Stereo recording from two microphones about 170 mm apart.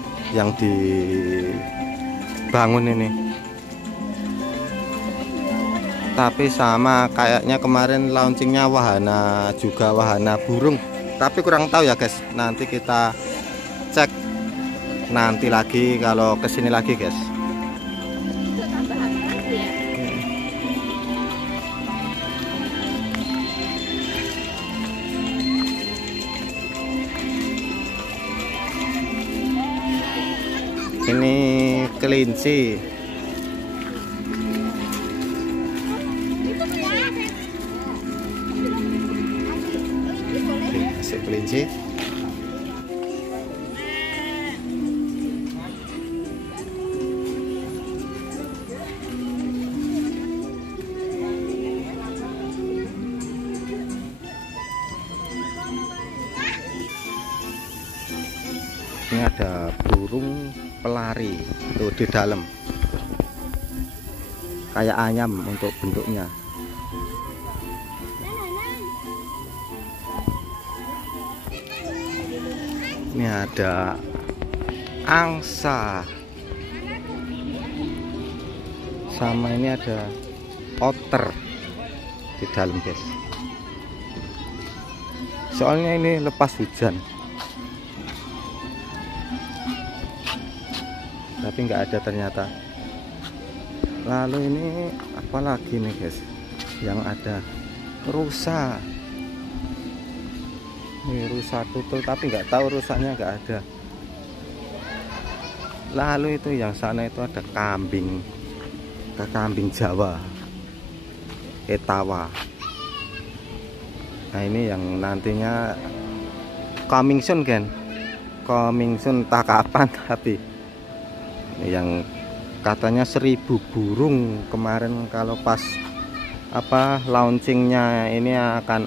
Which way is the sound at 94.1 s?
20° right (ahead or behind).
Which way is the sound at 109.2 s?
15° right (ahead or behind).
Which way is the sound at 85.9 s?
10° right (ahead or behind).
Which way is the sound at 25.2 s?
60° right (ahead or behind).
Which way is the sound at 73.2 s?
5° right (ahead or behind).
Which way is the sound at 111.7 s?
15° right (ahead or behind).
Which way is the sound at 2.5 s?
5° right (ahead or behind).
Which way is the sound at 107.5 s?
5° right (ahead or behind).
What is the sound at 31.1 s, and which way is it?
Speech, 10° right (ahead or behind).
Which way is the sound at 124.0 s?
15° right (ahead or behind).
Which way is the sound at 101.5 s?
15° right (ahead or behind).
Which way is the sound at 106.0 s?
10° right (ahead or behind).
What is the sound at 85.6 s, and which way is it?
Speech, centre (ahead or behind).